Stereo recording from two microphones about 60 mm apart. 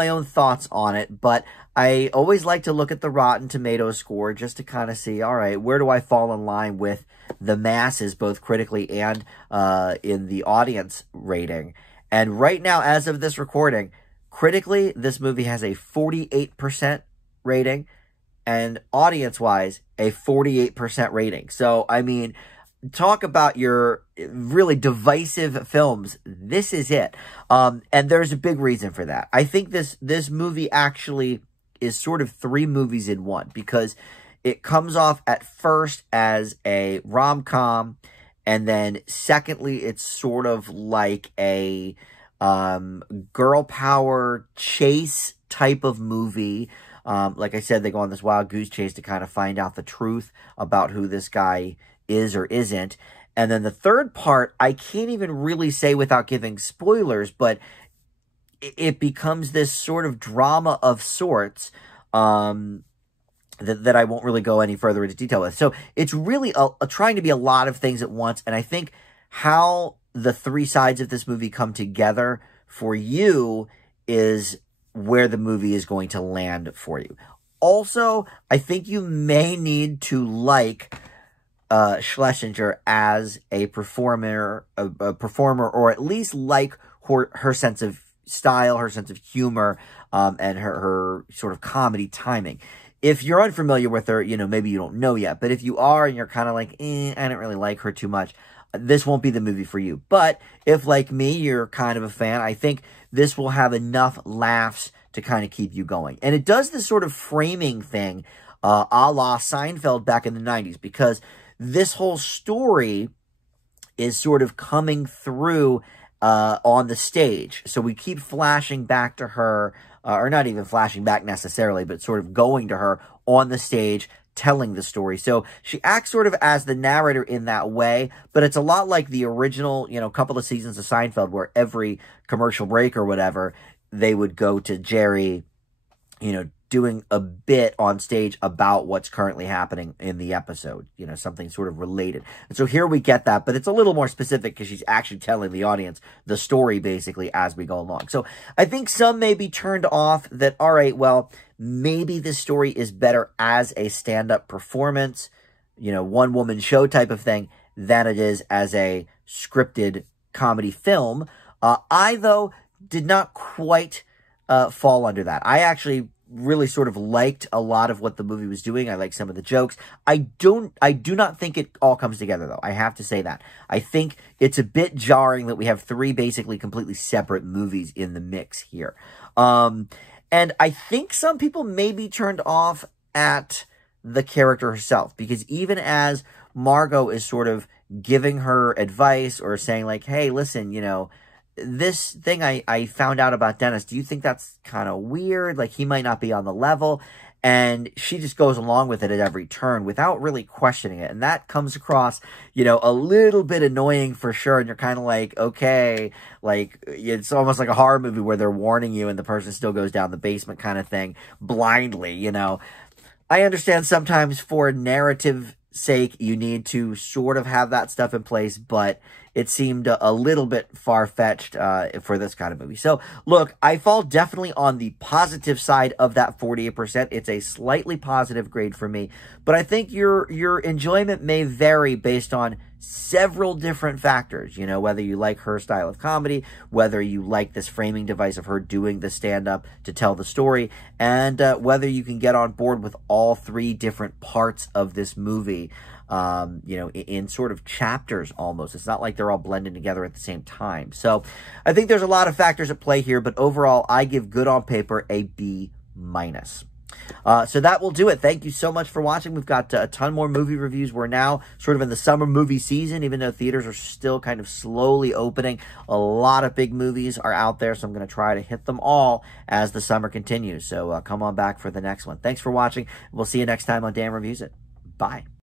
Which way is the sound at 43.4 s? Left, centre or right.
Left.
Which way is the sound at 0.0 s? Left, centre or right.
Left.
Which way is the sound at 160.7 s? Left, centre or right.
Left.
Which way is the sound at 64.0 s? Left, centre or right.
Left.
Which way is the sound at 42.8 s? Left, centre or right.
Left.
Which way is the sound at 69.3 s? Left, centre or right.
Left.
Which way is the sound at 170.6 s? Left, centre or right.
Left.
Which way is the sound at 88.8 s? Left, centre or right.
Left.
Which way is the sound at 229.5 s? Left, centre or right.
Left.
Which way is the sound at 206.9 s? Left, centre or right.
Left.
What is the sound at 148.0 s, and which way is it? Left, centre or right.
Speech, left.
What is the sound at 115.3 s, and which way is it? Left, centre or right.
Speech, left.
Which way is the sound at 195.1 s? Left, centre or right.
Left.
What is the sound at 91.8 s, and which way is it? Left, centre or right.
Speech, left.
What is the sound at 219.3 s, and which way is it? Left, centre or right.
Speech, left.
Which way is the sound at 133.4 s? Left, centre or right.
Left.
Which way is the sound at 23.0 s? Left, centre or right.
Left.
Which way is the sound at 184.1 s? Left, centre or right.
Left.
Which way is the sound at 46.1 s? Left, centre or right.
Left.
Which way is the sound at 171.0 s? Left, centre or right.
Left.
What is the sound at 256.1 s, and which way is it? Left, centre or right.
Speech, left.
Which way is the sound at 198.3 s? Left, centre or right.
Left.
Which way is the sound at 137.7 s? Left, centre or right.
Left.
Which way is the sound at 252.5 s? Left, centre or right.
Left.